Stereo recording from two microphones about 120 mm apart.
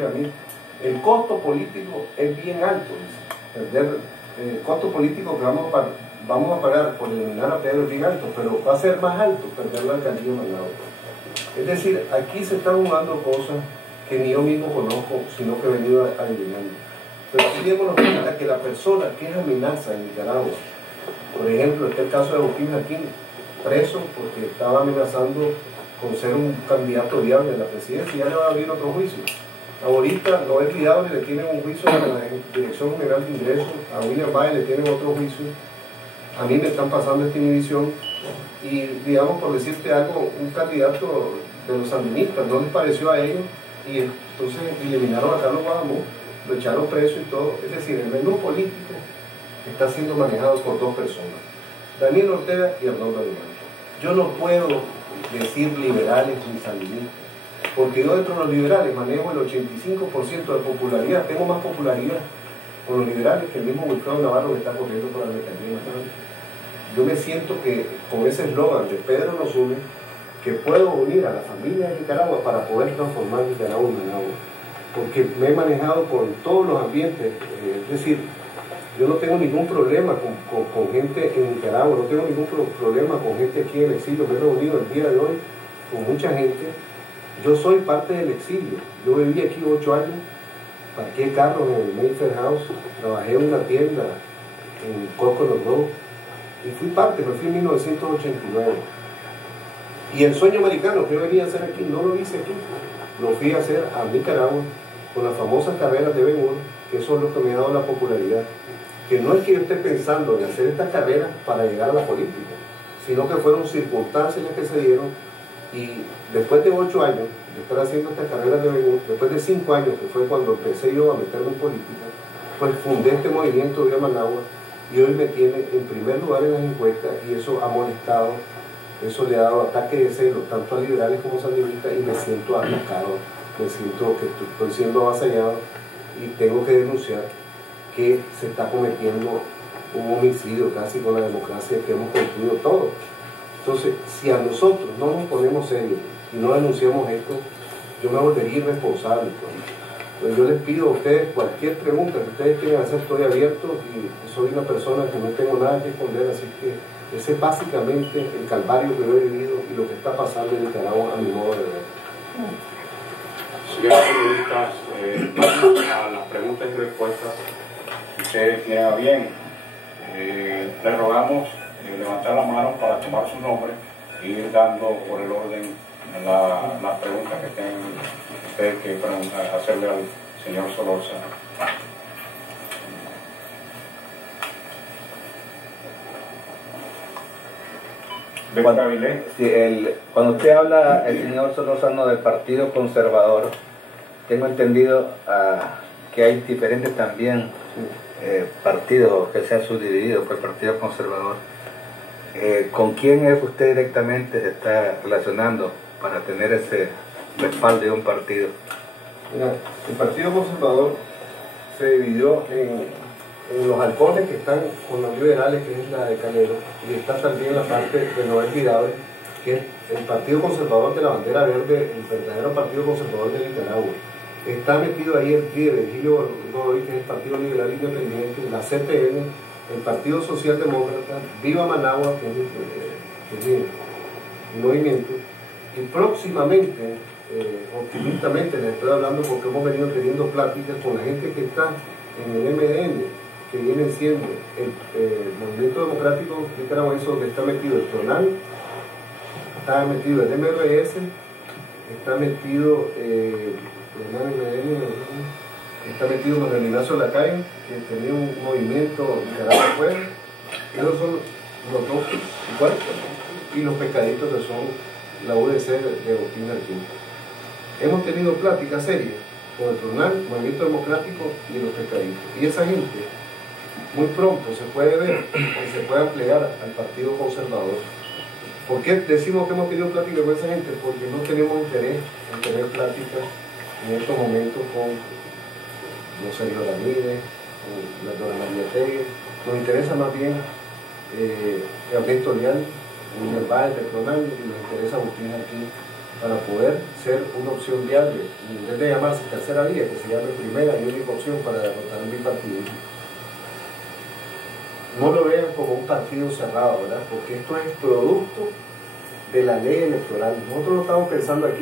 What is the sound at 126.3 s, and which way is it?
Speech, centre (ahead or behind).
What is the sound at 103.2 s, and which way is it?
Speech, 10° right (ahead or behind).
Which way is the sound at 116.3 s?
5° right (ahead or behind).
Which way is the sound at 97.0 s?
5° right (ahead or behind).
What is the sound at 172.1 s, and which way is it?
Speech, 15° right (ahead or behind).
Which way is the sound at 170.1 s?
20° right (ahead or behind).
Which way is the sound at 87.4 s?
5° right (ahead or behind).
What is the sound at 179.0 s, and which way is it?
Speech, 15° right (ahead or behind).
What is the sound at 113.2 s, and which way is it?
Speech, 10° right (ahead or behind).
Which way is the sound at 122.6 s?
5° right (ahead or behind).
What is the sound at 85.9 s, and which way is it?
Speech, 5° right (ahead or behind).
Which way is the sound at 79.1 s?
5° right (ahead or behind).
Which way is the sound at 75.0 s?
5° right (ahead or behind).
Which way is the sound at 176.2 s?
15° right (ahead or behind).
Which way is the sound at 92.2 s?
5° right (ahead or behind).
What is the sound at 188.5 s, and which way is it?
Speech, 15° right (ahead or behind).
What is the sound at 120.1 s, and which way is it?
Speech, 10° right (ahead or behind).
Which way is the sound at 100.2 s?
5° right (ahead or behind).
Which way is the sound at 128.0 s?
Centre (ahead or behind).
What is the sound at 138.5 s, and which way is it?
Speech, 15° right (ahead or behind).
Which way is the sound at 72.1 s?
Centre (ahead or behind).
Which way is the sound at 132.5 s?
10° right (ahead or behind).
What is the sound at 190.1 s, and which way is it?
A man's voice, 5° left (ahead or behind).